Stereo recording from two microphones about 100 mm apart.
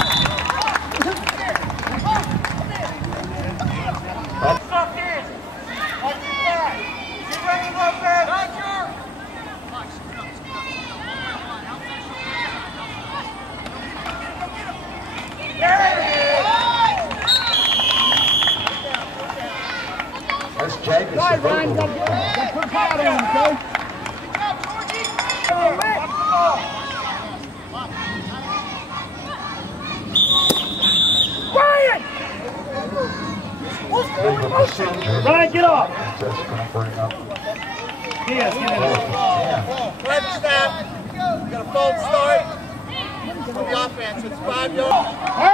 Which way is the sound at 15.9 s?
35° right (ahead or behind).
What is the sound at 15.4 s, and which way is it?
Run, 20° right (ahead or behind).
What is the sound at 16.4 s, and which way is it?
Run, 5° right (ahead or behind).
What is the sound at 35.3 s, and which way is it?
A man's voice, 15° right (ahead or behind).